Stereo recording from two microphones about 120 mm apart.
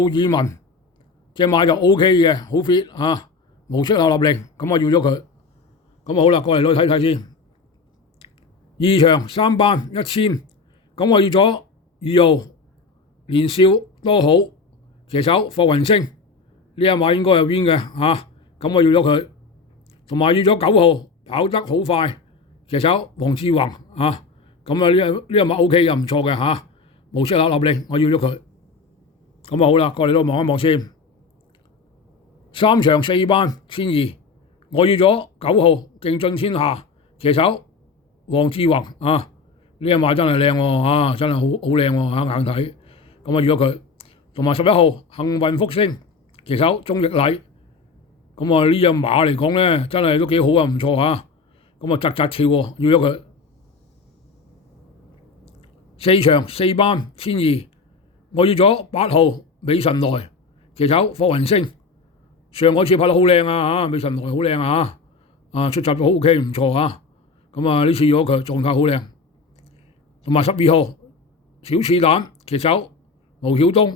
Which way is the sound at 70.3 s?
55° left (ahead or behind).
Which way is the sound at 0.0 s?
40° left (ahead or behind).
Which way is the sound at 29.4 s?
55° left (ahead or behind).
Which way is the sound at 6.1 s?
45° left (ahead or behind).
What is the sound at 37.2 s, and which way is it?
A man's voice, 50° left (ahead or behind).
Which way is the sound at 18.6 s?
50° left (ahead or behind).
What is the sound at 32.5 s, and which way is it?
Speech, 45° left (ahead or behind).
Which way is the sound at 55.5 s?
55° left (ahead or behind).